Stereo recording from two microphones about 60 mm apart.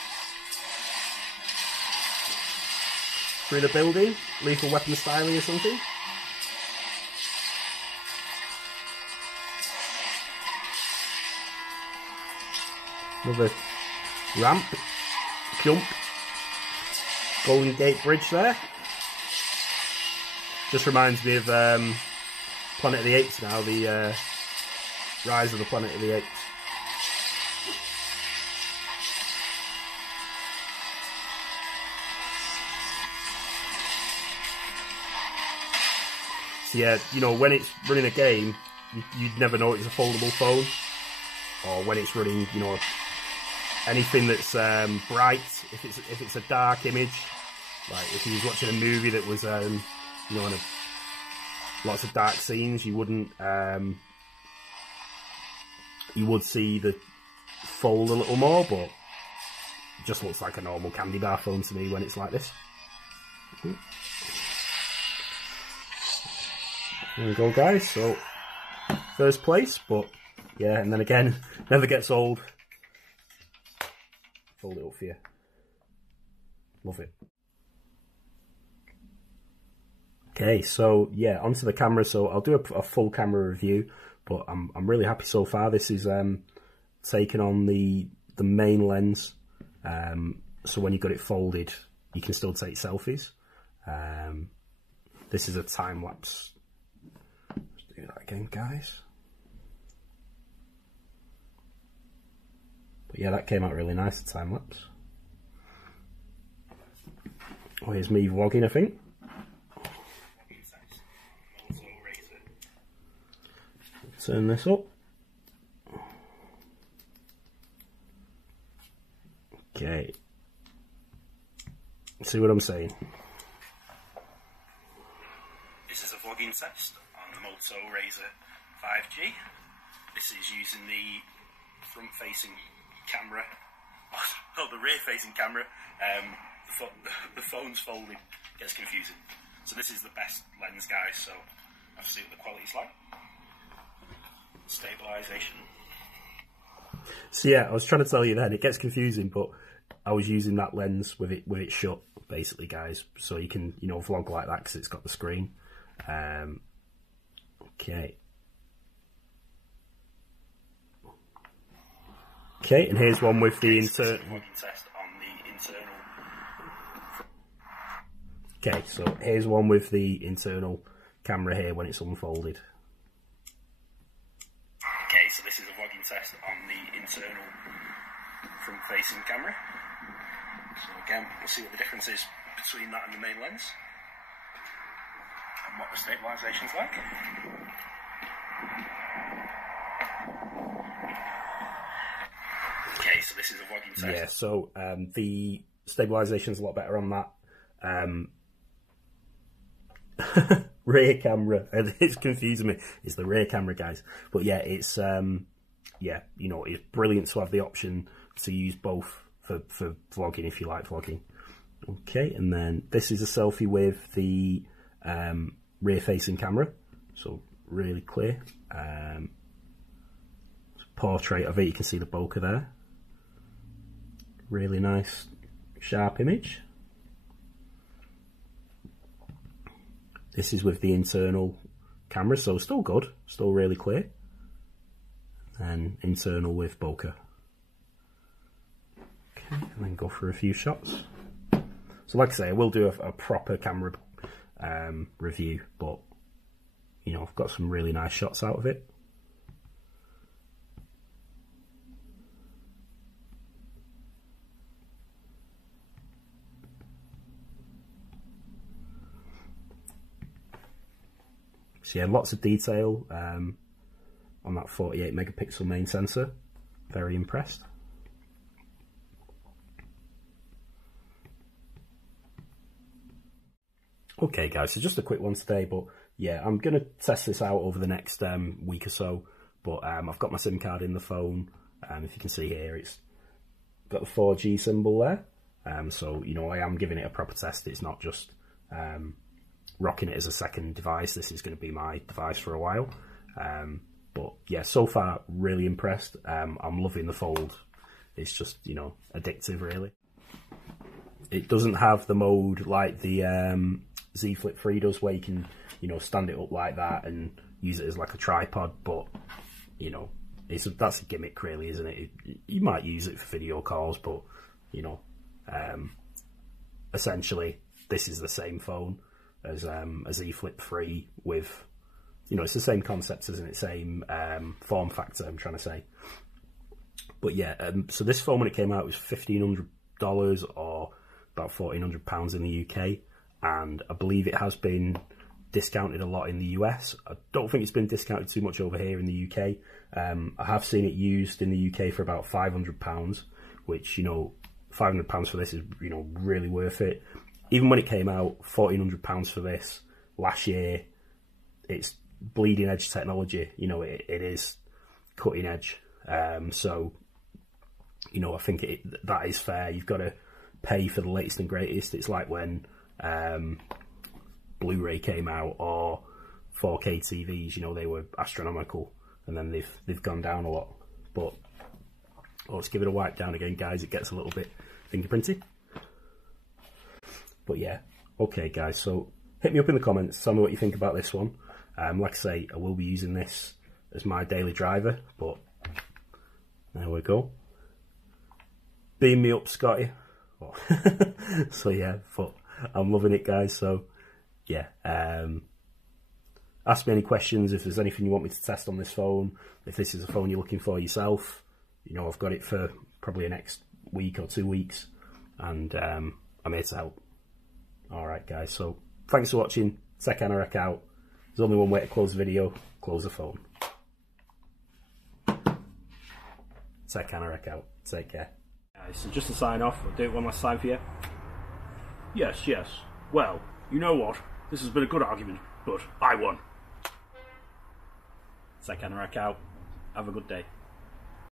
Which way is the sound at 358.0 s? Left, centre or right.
Right.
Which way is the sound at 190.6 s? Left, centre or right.
Right.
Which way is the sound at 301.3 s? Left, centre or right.
Right.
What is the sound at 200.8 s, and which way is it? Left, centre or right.
Speech, right.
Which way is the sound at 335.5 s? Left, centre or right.
Right.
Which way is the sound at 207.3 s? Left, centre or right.
Right.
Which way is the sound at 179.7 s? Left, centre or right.
Right.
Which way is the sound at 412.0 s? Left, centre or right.
Right.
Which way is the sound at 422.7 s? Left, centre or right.
Centre.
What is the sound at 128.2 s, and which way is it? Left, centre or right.
A man's voice, right.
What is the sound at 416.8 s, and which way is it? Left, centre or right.
Speech, right.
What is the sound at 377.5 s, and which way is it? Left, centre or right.
Speech, right.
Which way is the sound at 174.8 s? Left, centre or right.
Right.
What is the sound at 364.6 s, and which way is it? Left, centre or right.
Speech, right.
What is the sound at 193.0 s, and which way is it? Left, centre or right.
Speech, right.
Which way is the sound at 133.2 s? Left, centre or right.
Right.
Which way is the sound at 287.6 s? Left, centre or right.
Right.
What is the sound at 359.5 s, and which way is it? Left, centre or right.
Speech, right.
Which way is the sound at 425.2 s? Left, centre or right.
Centre.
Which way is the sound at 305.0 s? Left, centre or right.
Right.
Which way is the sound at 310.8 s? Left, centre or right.
Right.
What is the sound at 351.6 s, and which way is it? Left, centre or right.
Speech, right.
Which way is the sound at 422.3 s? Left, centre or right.
Centre.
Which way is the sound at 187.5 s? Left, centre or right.
Right.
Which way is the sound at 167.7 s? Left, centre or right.
Right.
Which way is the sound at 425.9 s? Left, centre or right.
Centre.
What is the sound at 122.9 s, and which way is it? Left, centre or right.
Speech, right.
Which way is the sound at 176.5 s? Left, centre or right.
Centre.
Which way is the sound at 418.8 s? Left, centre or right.
Centre.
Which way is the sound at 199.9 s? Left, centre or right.
Right.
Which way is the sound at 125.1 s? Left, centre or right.
Right.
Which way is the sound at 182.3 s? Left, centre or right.
Right.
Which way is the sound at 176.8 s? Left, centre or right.
Right.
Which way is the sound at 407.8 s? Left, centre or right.
Right.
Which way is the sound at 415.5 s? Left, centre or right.
Centre.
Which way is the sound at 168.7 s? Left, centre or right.
Right.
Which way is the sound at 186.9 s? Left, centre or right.
Right.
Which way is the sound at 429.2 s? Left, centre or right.
Centre.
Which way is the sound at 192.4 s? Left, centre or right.
Right.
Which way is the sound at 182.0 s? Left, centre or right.
Right.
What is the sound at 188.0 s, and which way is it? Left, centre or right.
Shuffle, right.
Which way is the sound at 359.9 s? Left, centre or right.
Right.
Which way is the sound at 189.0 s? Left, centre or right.
Right.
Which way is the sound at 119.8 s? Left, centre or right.
Right.